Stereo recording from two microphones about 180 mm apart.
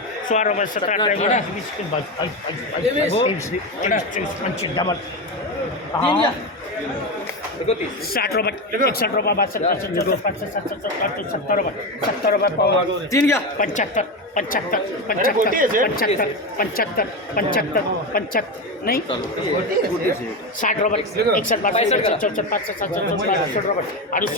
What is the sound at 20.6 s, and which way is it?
Speech, 45° left (ahead or behind).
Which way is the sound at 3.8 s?
45° left (ahead or behind).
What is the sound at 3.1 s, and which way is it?
Speech, 35° left (ahead or behind).